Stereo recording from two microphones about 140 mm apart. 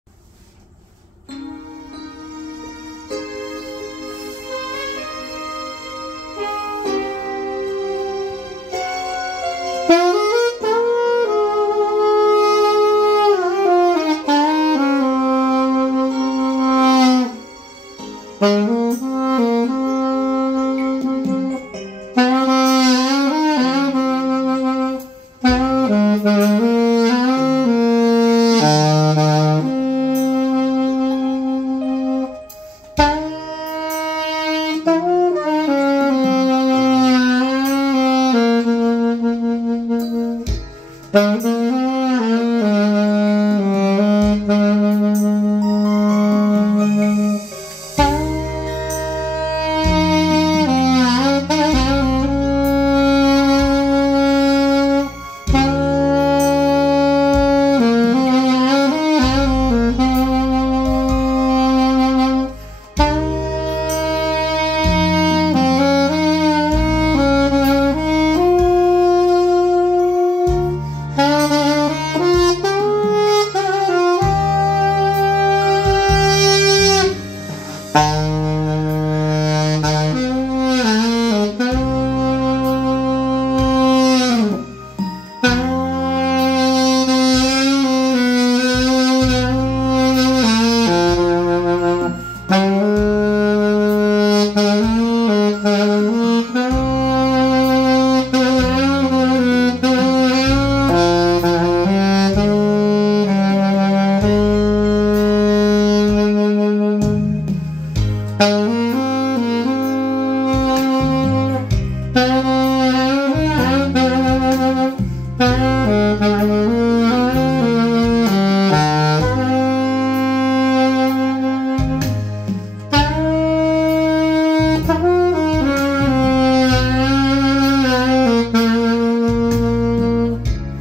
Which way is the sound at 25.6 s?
15° right (ahead or behind).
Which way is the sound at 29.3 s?
25° right (ahead or behind).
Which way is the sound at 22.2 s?
15° right (ahead or behind).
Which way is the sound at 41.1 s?
Centre (ahead or behind).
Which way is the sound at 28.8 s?
15° right (ahead or behind).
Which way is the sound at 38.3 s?
Centre (ahead or behind).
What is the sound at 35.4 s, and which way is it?
Saxophone, 5° right (ahead or behind).